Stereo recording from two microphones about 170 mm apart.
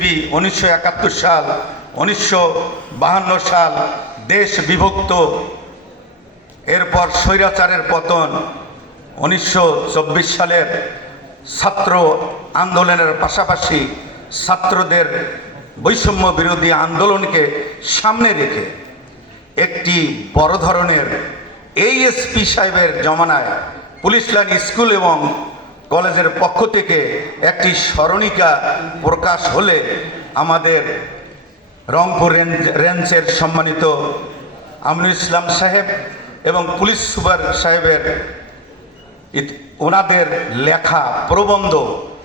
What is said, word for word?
উনিশশো একাত্তর সাল, উনিশশো বাহান্ন সাল দেশ বিভক্ত, এরপর স্বৈরাচারের পতন, উনিশশো চব্বিশ সালের ছাত্র আন্দোলনের পাশাপাশি ছাত্রদের বৈষম্য বিরোধী আন্দোলনকে সামনে রেখে একটি বড় ধরনের এই এস পি সাহেবের জমানায় পুলিশ লাইন স্কুল এবং কলেজের পক্ষ থেকে একটি স্মরণিকা প্রকাশ হলে আমাদের রংপুর রেঞ্জ রেঞ্জের সম্মানিত আমিনুল ইসলাম সাহেব এবং পুলিশ সুপার সাহেবের ওনাদের লেখা প্রবন্ধ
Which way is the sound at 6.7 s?
35° left (ahead or behind).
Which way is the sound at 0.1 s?
40° left (ahead or behind).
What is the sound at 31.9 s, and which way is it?
A man's voice, 30° left (ahead or behind).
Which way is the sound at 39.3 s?
30° left (ahead or behind).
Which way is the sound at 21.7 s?
30° left (ahead or behind).